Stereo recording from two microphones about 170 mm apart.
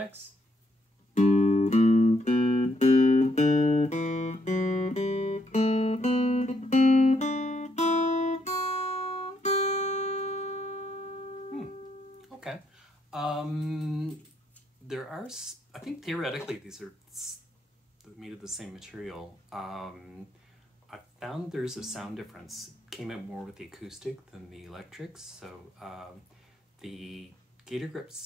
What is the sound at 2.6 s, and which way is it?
Guitar, 40° left (ahead or behind).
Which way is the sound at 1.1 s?
45° left (ahead or behind).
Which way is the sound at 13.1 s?
Centre (ahead or behind).